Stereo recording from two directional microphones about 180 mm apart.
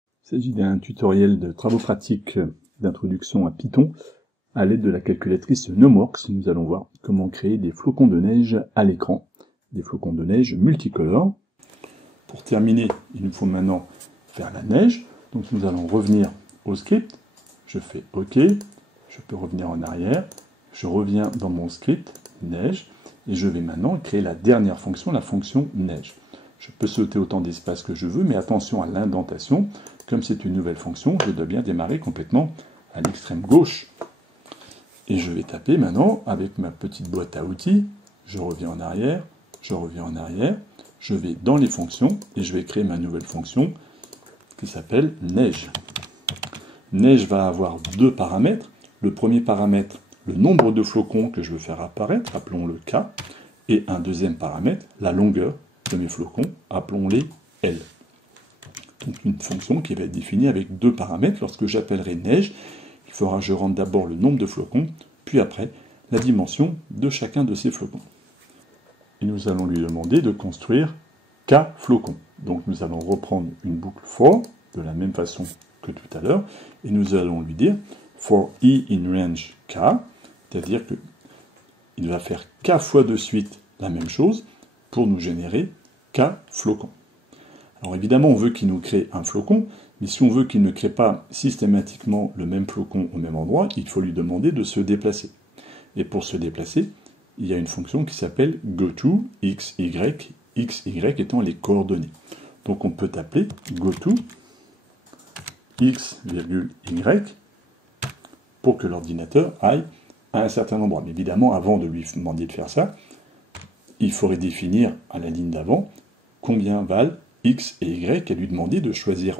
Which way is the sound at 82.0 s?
30° right (ahead or behind).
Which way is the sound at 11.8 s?
35° right (ahead or behind).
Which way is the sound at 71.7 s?
25° right (ahead or behind).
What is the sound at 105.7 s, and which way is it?
Speech, 30° right (ahead or behind).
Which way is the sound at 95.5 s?
35° right (ahead or behind).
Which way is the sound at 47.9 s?
35° right (ahead or behind).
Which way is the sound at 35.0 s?
30° right (ahead or behind).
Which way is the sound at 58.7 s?
30° right (ahead or behind).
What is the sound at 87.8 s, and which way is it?
Speech, 35° right (ahead or behind).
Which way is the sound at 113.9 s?
35° right (ahead or behind).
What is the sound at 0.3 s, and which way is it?
Speech, 20° right (ahead or behind).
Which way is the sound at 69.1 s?
25° right (ahead or behind).